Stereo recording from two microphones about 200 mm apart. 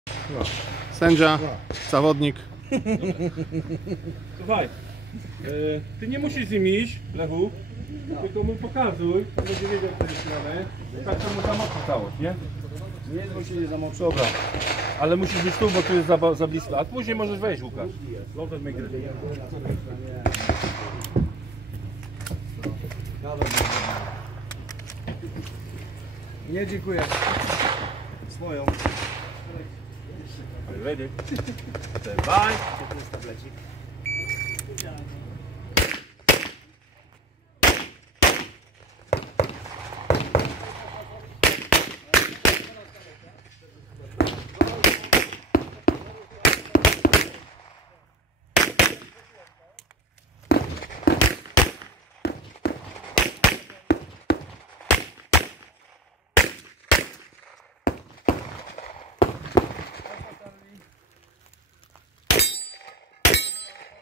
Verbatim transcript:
Sędzia, zawodnik. Słuchaj, yy, ty nie musisz z nim iść, Lechu, tylko mu pokazuj, to będzie wiedział, co jest grane. Tak samo zamoczy całość, nie? Nie, bo się nie zamoczy. Dobra, ale musisz być tu, bo tu jest za, za blisko. A później możesz wejść, Łukasz. Lądem gry. Nie, dziękuję. Swoją. Ready? Bye. To jest tablecik.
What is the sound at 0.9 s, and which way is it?
A man's voice, centre (ahead or behind).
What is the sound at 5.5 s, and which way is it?
Speech, 55° right (ahead or behind).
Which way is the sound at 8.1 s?
50° right (ahead or behind).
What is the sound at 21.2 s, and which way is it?
Music, 30° right (ahead or behind).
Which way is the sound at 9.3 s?
50° left (ahead or behind).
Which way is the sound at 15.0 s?
15° right (ahead or behind).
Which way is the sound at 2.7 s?
55° right (ahead or behind).